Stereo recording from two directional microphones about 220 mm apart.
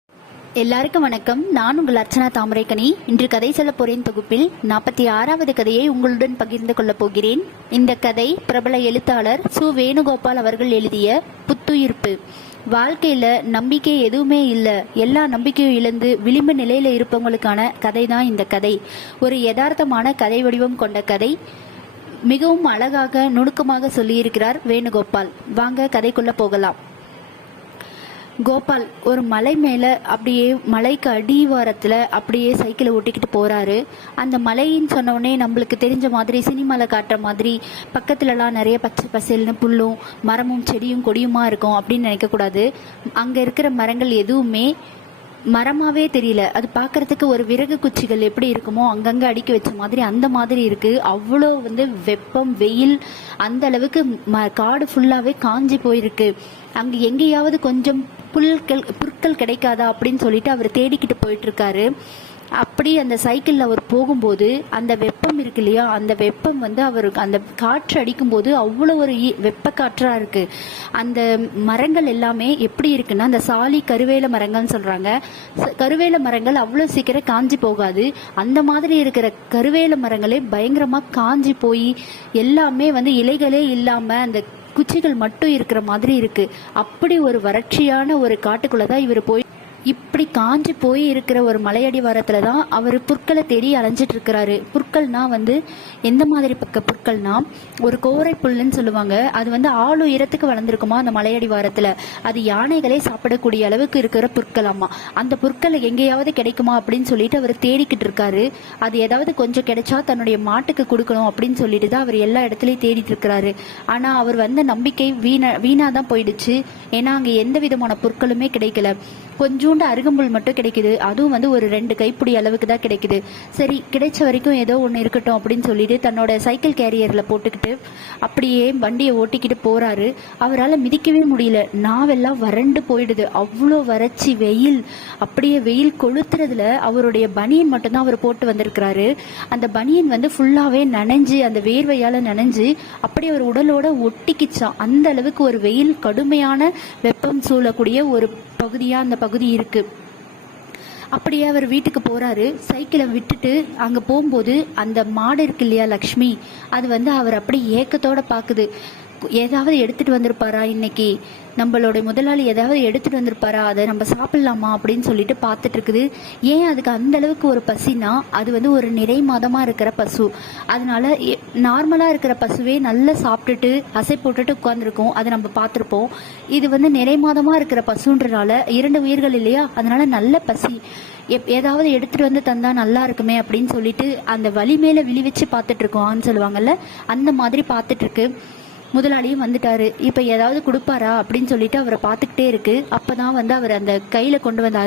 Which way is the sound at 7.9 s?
50° left (ahead or behind).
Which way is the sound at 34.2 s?
50° left (ahead or behind).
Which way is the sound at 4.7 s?
55° left (ahead or behind).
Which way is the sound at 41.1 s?
50° left (ahead or behind).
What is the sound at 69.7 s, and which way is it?
A woman's voice, 45° left (ahead or behind).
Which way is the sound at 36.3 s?
50° left (ahead or behind).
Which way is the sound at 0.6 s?
50° left (ahead or behind).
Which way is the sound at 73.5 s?
50° left (ahead or behind).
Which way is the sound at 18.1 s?
50° left (ahead or behind).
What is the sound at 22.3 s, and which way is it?
A woman's voice, 50° left (ahead or behind).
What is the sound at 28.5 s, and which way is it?
A woman's voice, 50° left (ahead or behind).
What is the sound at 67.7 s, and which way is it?
A woman's voice, 45° left (ahead or behind).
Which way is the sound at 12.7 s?
50° left (ahead or behind).